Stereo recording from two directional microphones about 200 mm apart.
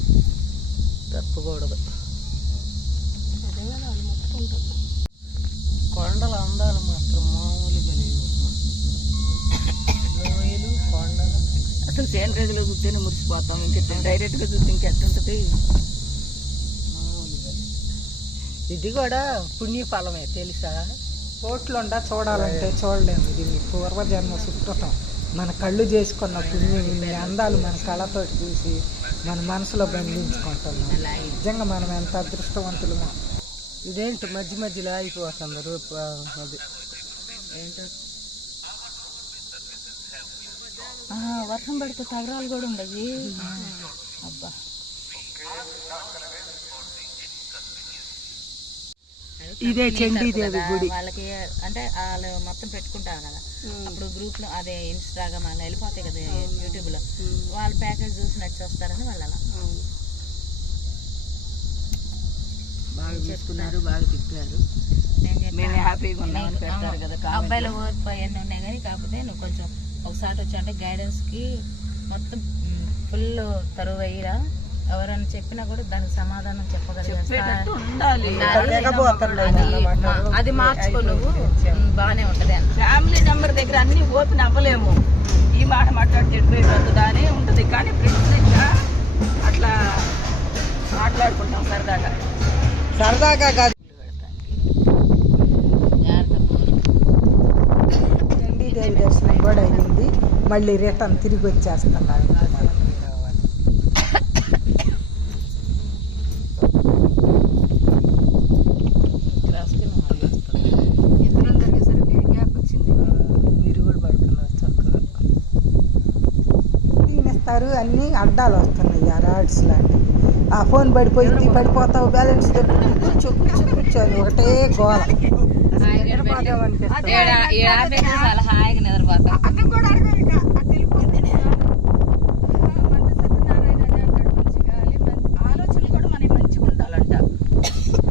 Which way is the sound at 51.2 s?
55° left (ahead or behind).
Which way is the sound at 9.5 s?
40° right (ahead or behind).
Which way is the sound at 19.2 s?
10° right (ahead or behind).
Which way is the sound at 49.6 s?
10° right (ahead or behind).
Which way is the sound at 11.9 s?
40° left (ahead or behind).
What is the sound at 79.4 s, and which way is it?
Speech, 15° left (ahead or behind).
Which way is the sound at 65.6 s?
10° left (ahead or behind).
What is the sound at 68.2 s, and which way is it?
Speech, 50° right (ahead or behind).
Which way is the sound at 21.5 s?
Centre (ahead or behind).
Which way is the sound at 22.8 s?
10° right (ahead or behind).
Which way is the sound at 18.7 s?
Centre (ahead or behind).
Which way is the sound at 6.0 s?
Centre (ahead or behind).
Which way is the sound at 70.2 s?
45° right (ahead or behind).